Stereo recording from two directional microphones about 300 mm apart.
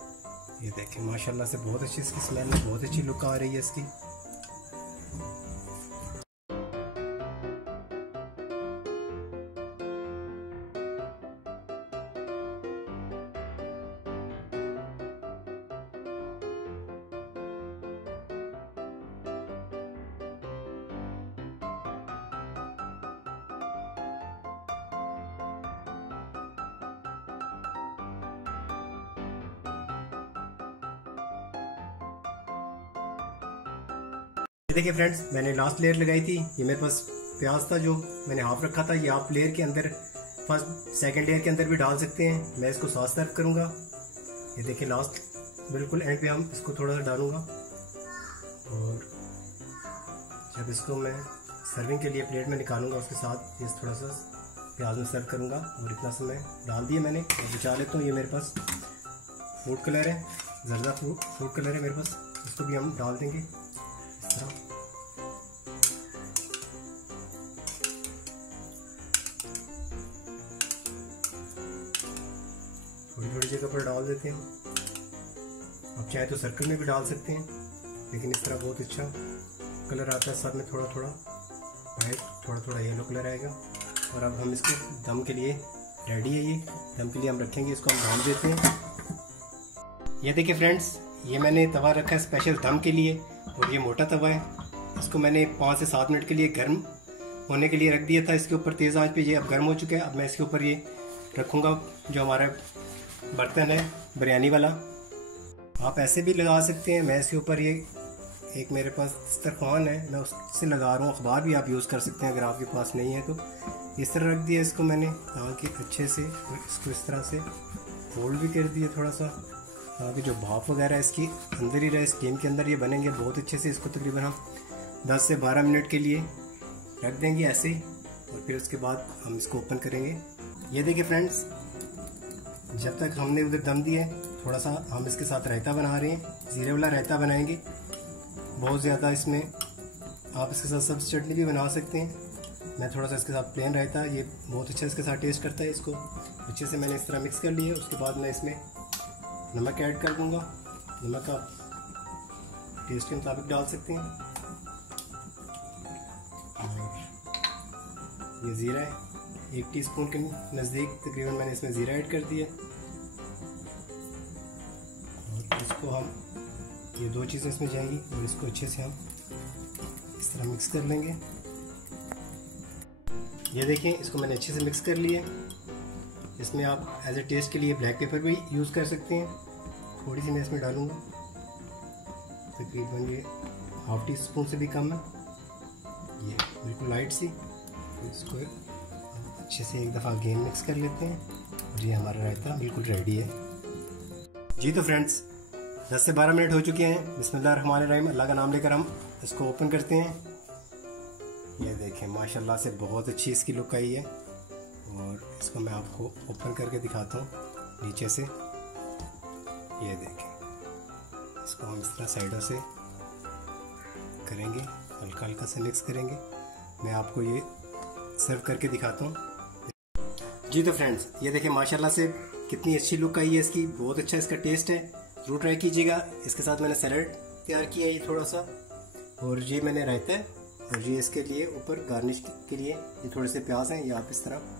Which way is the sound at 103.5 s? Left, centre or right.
Centre.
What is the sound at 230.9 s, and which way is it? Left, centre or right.
Speech, centre.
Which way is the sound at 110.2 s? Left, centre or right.
Right.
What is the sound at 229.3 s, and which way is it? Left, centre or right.
Speech, centre.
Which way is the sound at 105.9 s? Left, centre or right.
Right.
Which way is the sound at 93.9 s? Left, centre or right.
Right.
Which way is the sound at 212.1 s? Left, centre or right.
Right.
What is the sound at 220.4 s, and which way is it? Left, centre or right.
Speech, centre.